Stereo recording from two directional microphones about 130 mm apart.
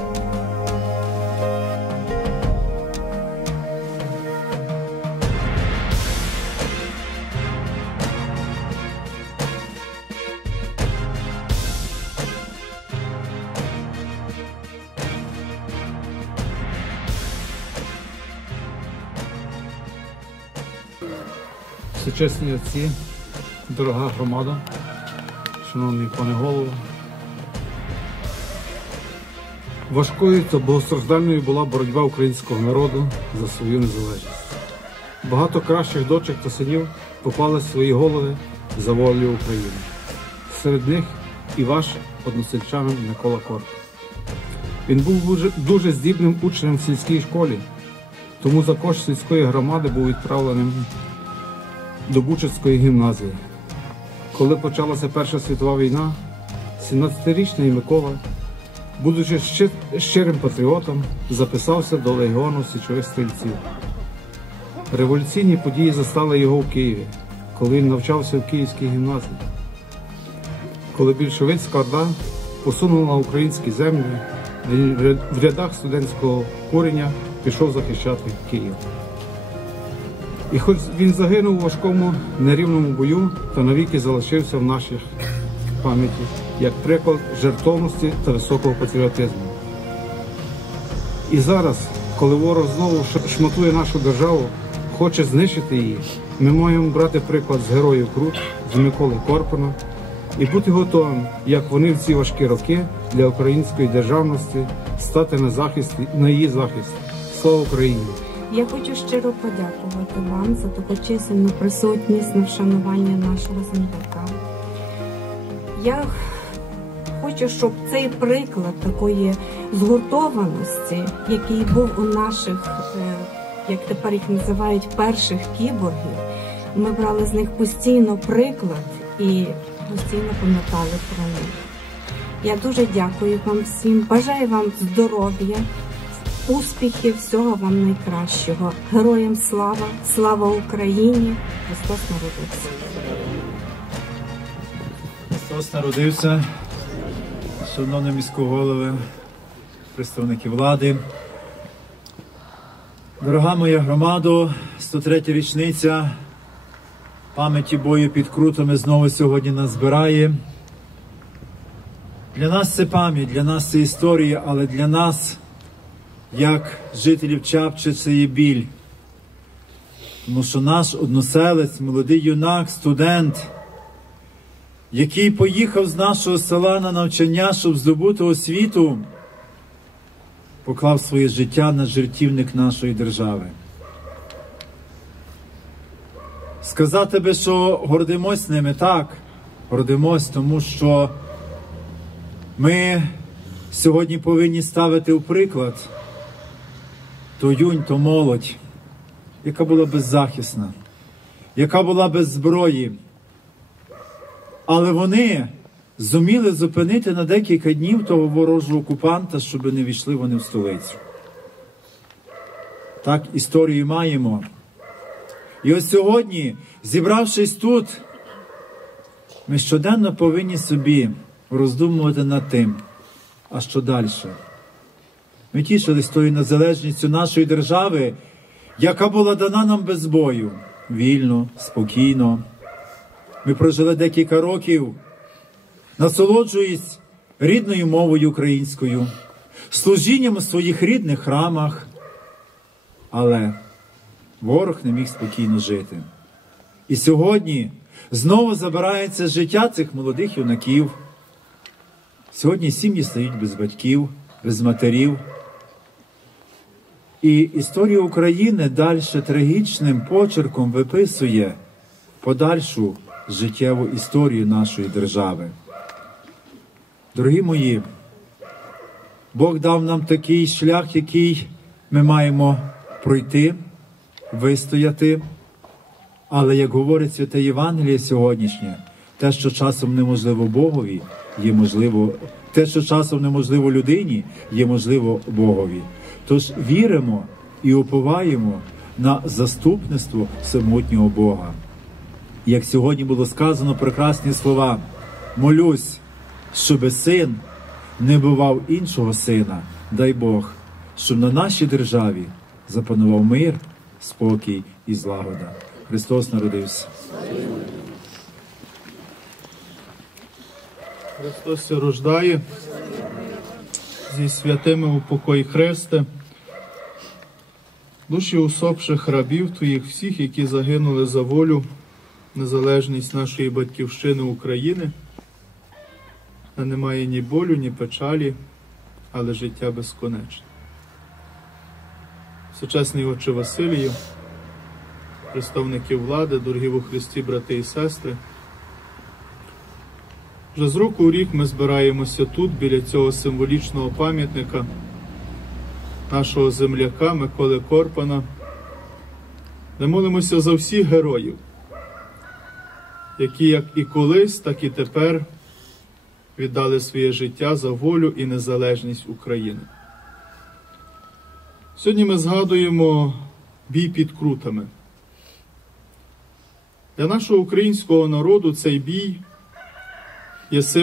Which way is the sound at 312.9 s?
35° right (ahead or behind).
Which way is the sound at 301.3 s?
15° right (ahead or behind).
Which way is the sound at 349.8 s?
15° right (ahead or behind).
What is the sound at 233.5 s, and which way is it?
A man's voice, 15° right (ahead or behind).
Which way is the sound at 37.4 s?
15° right (ahead or behind).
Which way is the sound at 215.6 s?
15° right (ahead or behind).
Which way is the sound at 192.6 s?
15° right (ahead or behind).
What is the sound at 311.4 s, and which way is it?
Speech, 15° right (ahead or behind).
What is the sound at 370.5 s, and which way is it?
Speech, 15° right (ahead or behind).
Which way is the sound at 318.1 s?
5° right (ahead or behind).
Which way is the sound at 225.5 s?
15° right (ahead or behind).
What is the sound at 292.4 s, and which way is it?
A man's voice, 15° right (ahead or behind).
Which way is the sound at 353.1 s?
15° right (ahead or behind).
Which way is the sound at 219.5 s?
15° right (ahead or behind).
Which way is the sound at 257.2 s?
15° right (ahead or behind).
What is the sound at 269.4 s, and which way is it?
A man's voice, 15° right (ahead or behind).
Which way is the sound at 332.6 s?
15° right (ahead or behind).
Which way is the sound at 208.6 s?
10° right (ahead or behind).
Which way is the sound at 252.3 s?
15° right (ahead or behind).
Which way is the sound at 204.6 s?
15° right (ahead or behind).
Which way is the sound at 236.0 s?
15° right (ahead or behind).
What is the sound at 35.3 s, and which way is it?
A man's voice, 15° right (ahead or behind).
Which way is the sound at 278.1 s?
15° right (ahead or behind).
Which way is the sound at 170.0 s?
35° right (ahead or behind).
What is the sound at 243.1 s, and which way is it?
A man's voice, 15° right (ahead or behind).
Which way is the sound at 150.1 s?
15° right (ahead or behind).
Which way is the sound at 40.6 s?
15° right (ahead or behind).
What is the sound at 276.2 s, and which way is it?
A man's voice, 15° right (ahead or behind).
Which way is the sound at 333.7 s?
25° right (ahead or behind).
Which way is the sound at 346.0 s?
15° right (ahead or behind).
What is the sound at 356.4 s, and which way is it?
Speech, 15° right (ahead or behind).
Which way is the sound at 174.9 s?
15° right (ahead or behind).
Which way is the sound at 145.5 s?
5° right (ahead or behind).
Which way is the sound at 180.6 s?
15° right (ahead or behind).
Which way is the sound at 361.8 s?
15° right (ahead or behind).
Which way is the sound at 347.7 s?
15° right (ahead or behind).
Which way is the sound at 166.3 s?
15° right (ahead or behind).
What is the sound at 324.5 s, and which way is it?
Speech, 15° right (ahead or behind).